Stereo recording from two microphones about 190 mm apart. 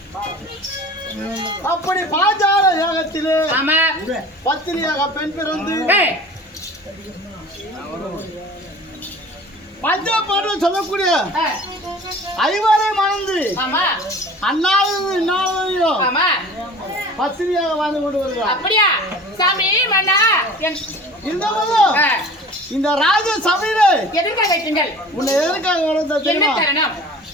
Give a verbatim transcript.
அப்படி பாஞ்சால யாகத்திலே பத்திரியாக பெண் பிறந்து பஞ்சபாட்டு சொல்லக்கூடிய ஐவரை மணந்து அண்ணாவது இன்னாவையும் பத்திரியாக வாழ்ந்து கொண்டு வருகிறார். அப்படியா சாமி மன்னா இருந்தபோதும் இந்த ராஜ சபையில எதற்காக வைத்தீங்கள்? உன்னை எதற்காக வளர்த்த தெரியுமா?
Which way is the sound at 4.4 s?
15° left (ahead or behind).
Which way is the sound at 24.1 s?
20° left (ahead or behind).